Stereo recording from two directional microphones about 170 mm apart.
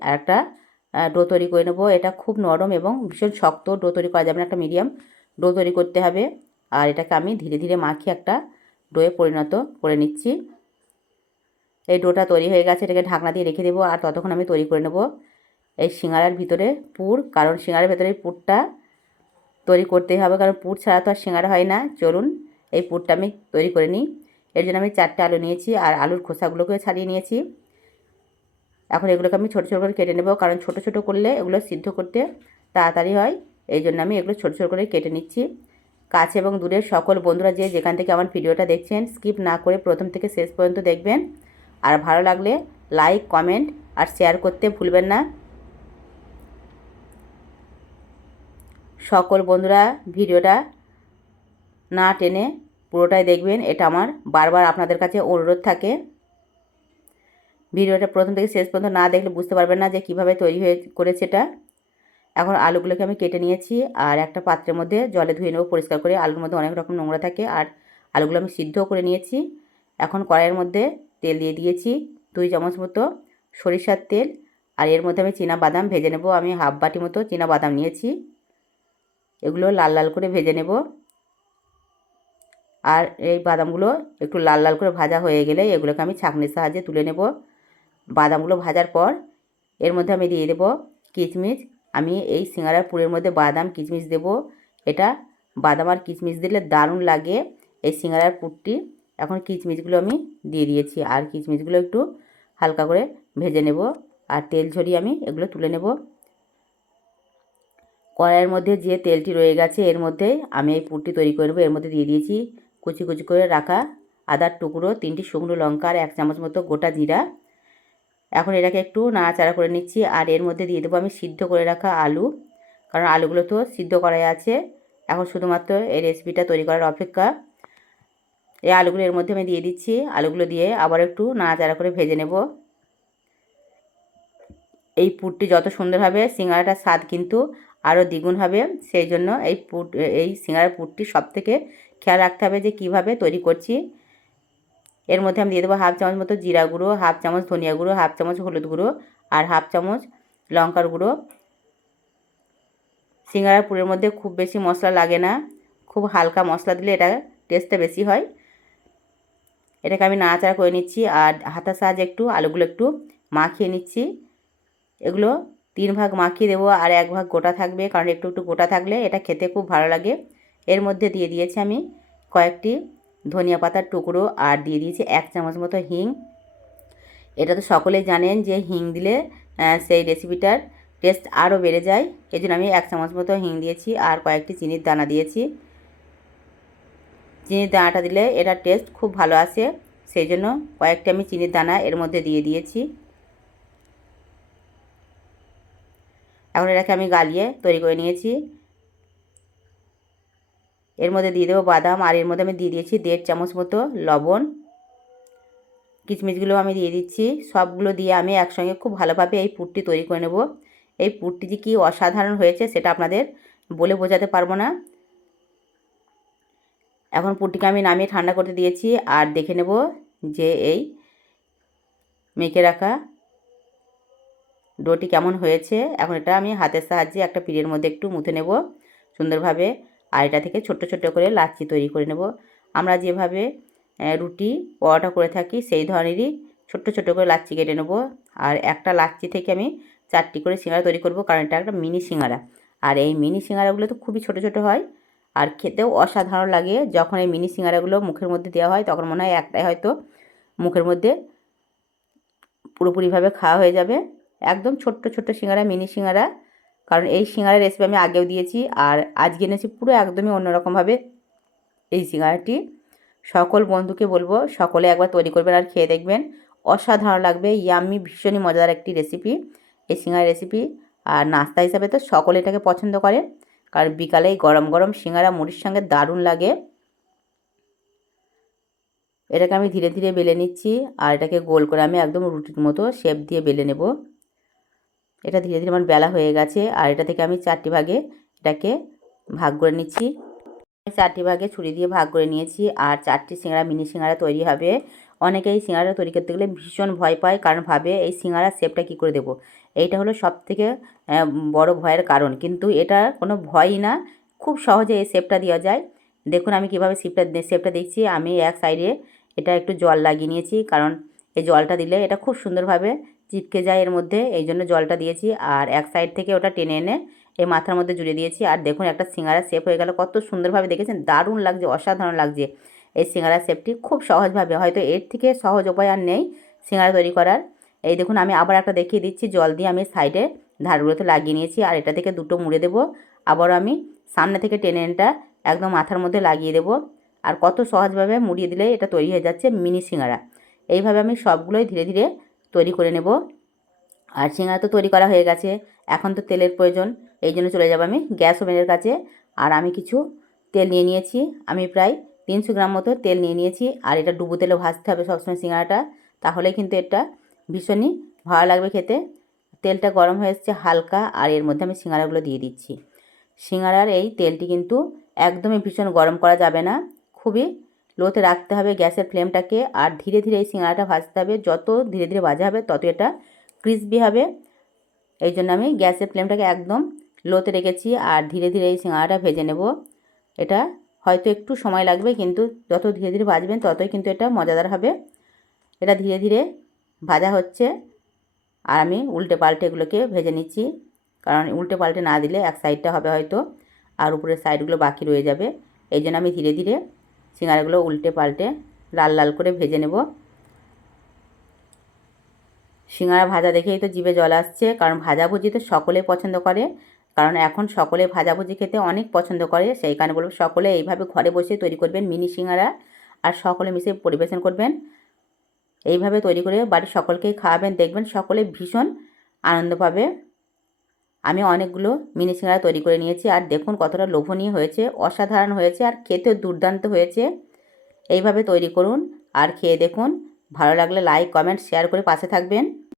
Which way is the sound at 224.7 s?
15° left (ahead or behind).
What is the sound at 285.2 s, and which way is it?
Speech, 20° left (ahead or behind).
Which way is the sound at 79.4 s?
15° left (ahead or behind).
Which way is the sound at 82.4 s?
15° left (ahead or behind).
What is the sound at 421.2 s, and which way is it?
Speech, 15° left (ahead or behind).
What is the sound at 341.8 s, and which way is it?
Speech, 15° left (ahead or behind).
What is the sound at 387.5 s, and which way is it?
A woman's voice, 15° left (ahead or behind).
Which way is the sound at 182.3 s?
10° left (ahead or behind).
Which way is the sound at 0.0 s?
20° left (ahead or behind).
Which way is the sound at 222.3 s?
10° left (ahead or behind).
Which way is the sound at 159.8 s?
10° left (ahead or behind).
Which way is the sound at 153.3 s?
10° left (ahead or behind).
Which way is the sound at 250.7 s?
20° left (ahead or behind).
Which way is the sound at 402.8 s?
15° left (ahead or behind).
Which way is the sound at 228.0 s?
10° left (ahead or behind).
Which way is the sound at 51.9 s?
15° left (ahead or behind).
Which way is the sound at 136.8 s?
10° left (ahead or behind).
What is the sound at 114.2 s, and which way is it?
A woman's voice, 15° left (ahead or behind).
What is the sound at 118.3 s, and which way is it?
A woman's voice, 10° left (ahead or behind).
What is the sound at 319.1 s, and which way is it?
A woman's voice, 15° left (ahead or behind).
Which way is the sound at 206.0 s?
10° left (ahead or behind).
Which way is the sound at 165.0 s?
10° left (ahead or behind).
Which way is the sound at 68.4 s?
15° left (ahead or behind).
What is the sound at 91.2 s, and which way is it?
Speech, 15° left (ahead or behind).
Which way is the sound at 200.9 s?
10° left (ahead or behind).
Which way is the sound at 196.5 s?
10° left (ahead or behind).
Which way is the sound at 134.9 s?
10° left (ahead or behind).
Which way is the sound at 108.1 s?
15° left (ahead or behind).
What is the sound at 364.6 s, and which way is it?
A woman's voice, 15° left (ahead or behind).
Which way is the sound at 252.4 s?
15° left (ahead or behind).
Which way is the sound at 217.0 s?
10° left (ahead or behind).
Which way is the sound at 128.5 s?
10° left (ahead or behind).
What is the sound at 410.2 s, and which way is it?
Speech, 15° left (ahead or behind).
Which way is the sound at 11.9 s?
20° left (ahead or behind).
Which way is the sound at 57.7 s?
15° left (ahead or behind).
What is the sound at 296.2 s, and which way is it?
A woman's voice, 15° left (ahead or behind).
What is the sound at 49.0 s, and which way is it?
Speech, 15° left (ahead or behind).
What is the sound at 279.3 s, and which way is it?
Speech, 20° left (ahead or behind).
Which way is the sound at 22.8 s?
20° left (ahead or behind).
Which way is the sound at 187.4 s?
10° left (ahead or behind).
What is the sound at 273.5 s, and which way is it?
Speech, 20° left (ahead or behind).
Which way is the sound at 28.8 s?
15° left (ahead or behind).